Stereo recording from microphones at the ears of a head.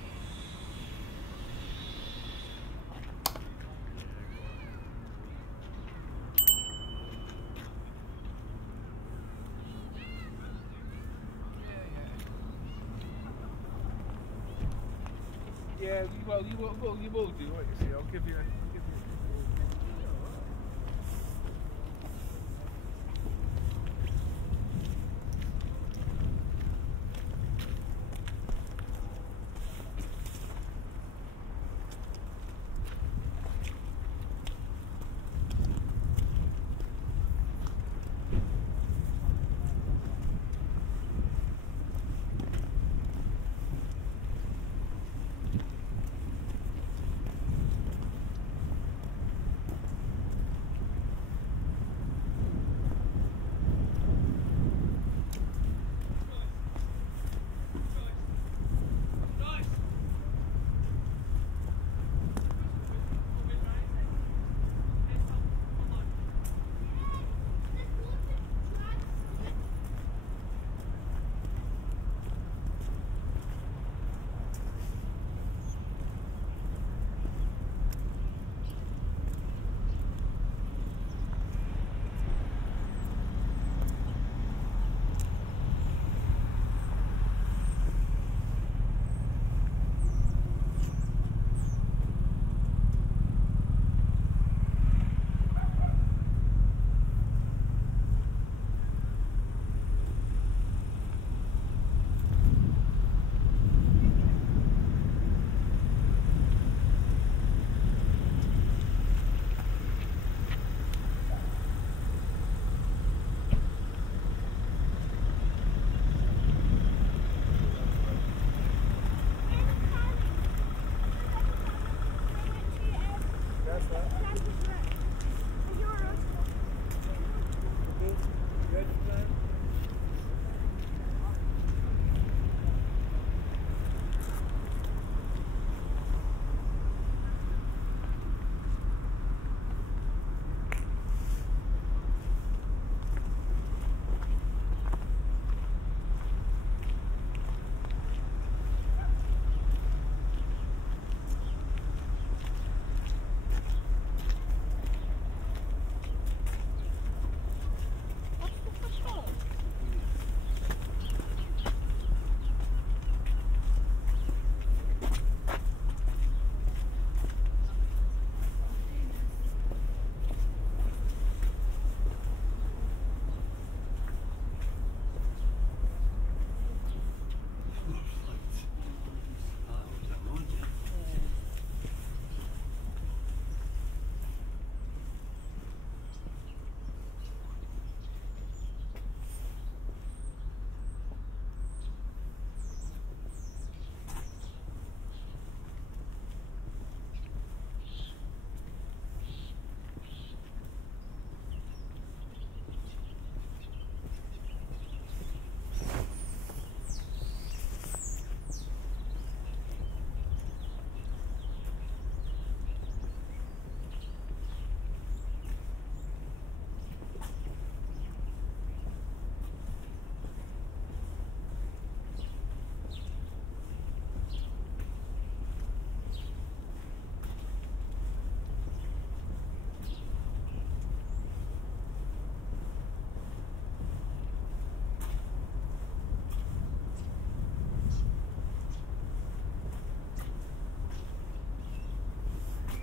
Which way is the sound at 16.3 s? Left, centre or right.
Left.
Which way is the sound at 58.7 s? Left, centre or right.
Left.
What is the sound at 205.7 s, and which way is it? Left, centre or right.
Vehicle, right.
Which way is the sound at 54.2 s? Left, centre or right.
Right.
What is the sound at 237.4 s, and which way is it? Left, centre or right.
Vehicle, left.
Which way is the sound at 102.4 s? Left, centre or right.
Left.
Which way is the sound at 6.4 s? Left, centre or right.
Right.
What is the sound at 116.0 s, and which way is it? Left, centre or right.
Vehicle, left.